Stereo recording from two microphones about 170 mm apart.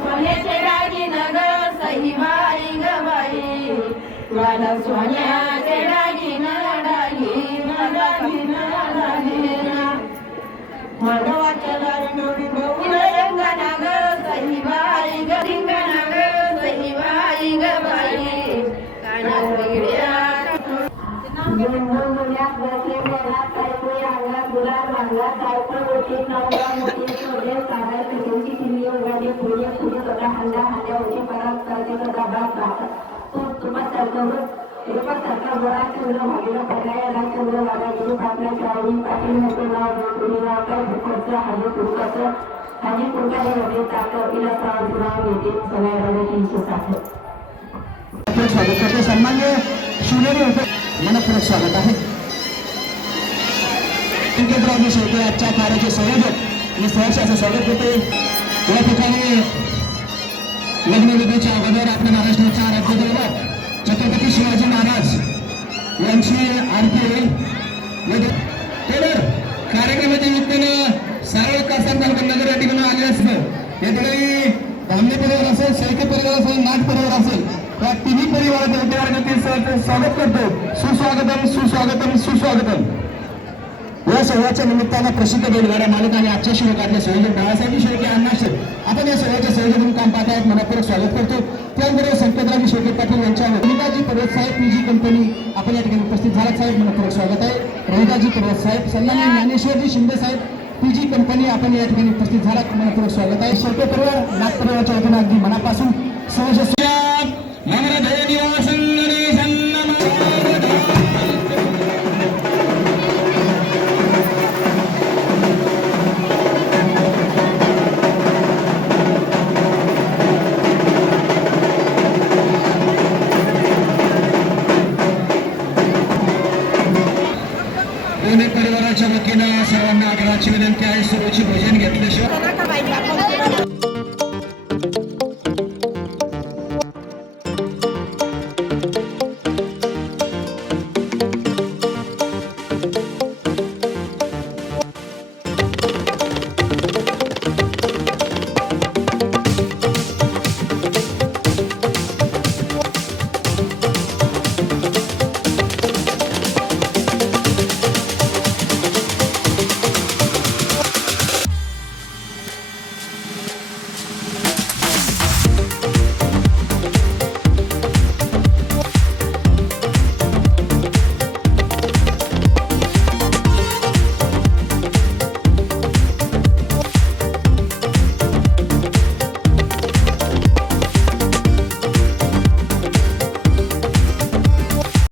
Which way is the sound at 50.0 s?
10° right (ahead or behind).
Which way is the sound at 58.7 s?
55° right (ahead or behind).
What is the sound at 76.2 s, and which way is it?
A man's voice, 30° right (ahead or behind).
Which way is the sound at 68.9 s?
90° right.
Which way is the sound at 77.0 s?
45° right (ahead or behind).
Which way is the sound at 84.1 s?
15° right (ahead or behind).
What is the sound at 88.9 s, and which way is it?
A man's voice, 45° right (ahead or behind).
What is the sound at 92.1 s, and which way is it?
A man's voice, 35° right (ahead or behind).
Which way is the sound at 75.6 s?
45° right (ahead or behind).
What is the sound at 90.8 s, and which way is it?
A man's voice, 90° right.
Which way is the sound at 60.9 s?
65° right (ahead or behind).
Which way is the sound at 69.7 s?
90° right.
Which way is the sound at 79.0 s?
10° right (ahead or behind).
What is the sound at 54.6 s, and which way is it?
Speech, 30° right (ahead or behind).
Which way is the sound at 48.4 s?
10° right (ahead or behind).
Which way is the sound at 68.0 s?
90° right.